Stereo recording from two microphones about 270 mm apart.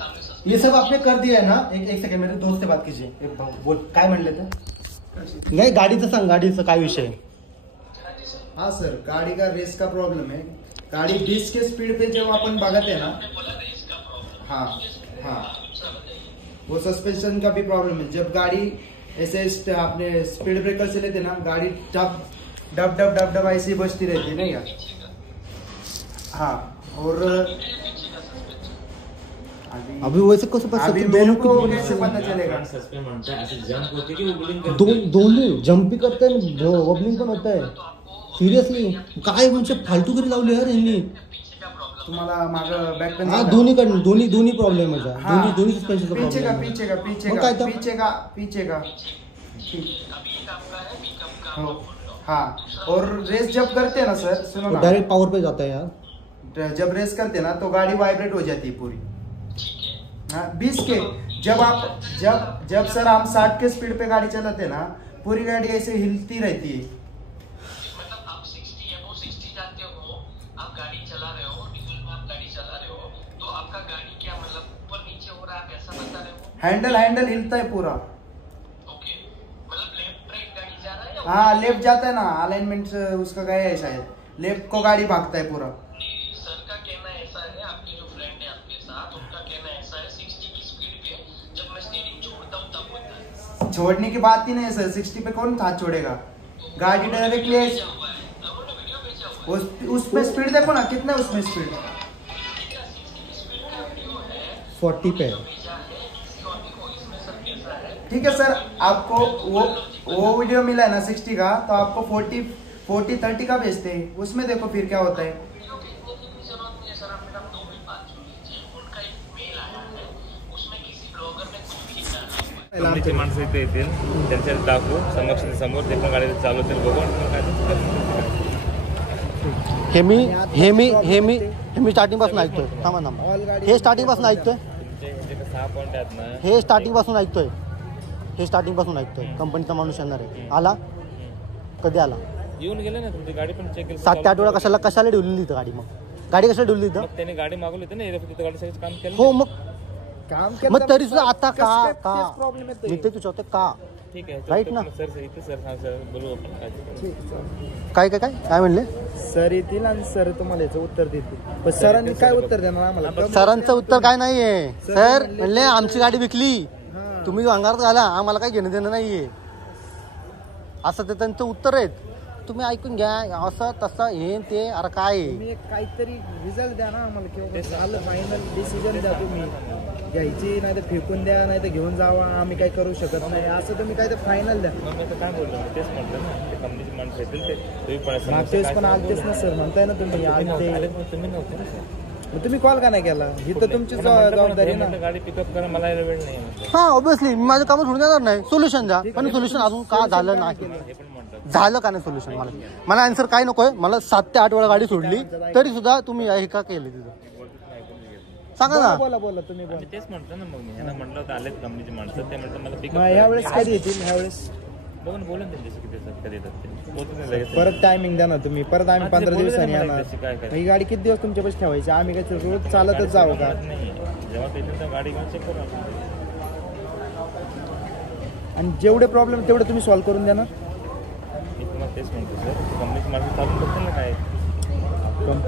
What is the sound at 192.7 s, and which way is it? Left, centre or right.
Speech, left.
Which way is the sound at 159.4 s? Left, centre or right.
Left.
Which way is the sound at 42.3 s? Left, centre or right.
Centre.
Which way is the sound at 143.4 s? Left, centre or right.
Centre.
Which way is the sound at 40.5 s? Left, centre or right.
Right.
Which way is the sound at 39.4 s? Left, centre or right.
Centre.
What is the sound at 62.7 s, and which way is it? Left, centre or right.
Speech, centre.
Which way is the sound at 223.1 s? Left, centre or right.
Left.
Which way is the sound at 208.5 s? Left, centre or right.
Right.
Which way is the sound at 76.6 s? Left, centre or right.
Centre.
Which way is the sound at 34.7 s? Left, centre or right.
Centre.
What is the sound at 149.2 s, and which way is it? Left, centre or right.
Speech, centre.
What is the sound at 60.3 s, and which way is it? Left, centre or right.
Speech, centre.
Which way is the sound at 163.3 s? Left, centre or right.
Right.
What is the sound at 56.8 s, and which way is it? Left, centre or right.
Speech, centre.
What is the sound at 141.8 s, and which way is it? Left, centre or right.
Speech, right.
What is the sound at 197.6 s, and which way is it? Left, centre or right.
Speech, right.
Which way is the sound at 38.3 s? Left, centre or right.
Centre.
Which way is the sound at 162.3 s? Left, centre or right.
Left.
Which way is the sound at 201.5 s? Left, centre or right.
Centre.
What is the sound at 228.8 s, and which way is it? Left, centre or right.
A man's voice, left.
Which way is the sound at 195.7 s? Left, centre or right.
Centre.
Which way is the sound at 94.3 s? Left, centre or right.
Centre.